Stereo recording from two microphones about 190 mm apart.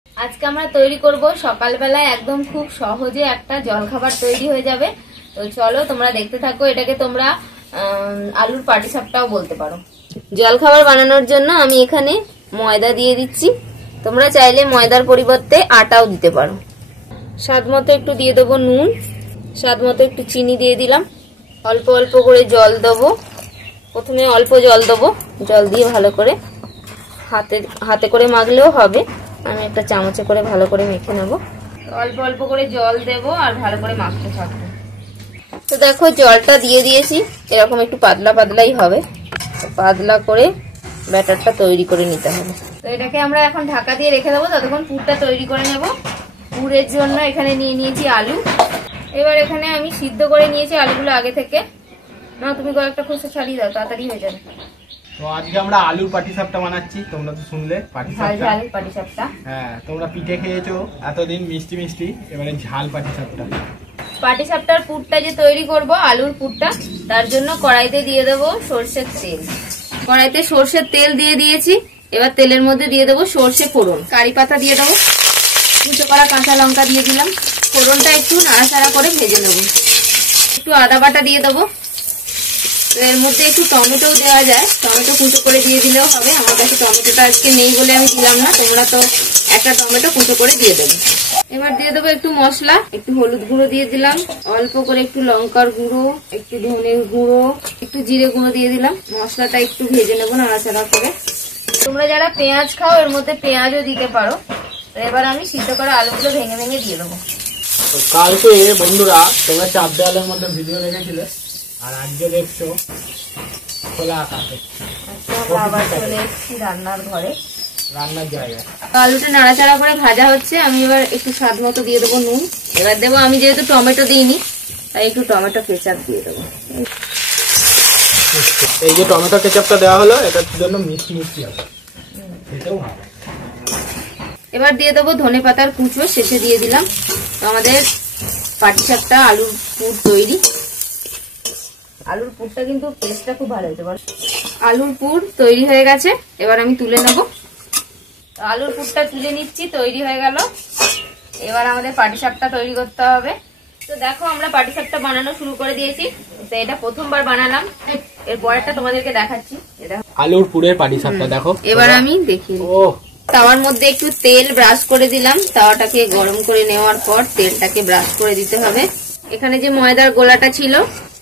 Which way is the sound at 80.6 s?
55° right (ahead or behind).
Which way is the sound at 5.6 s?
20° right (ahead or behind).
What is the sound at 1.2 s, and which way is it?
Speech, 20° right (ahead or behind).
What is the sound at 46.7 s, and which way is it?
A woman's voice, 10° right (ahead or behind).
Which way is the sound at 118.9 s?
55° right (ahead or behind).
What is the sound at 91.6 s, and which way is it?
Speech, 55° left (ahead or behind).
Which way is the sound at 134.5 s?
55° right (ahead or behind).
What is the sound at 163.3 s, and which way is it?
Speech, 50° right (ahead or behind).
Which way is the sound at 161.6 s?
65° right (ahead or behind).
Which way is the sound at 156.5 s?
10° right (ahead or behind).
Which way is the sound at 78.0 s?
60° right (ahead or behind).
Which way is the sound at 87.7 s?
50° right (ahead or behind).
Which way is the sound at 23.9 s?
30° left (ahead or behind).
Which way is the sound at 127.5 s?
10° right (ahead or behind).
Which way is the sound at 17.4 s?
30° left (ahead or behind).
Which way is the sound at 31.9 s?
5° right (ahead or behind).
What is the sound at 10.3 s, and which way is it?
A woman's voice, 25° right (ahead or behind).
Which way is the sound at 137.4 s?
60° right (ahead or behind).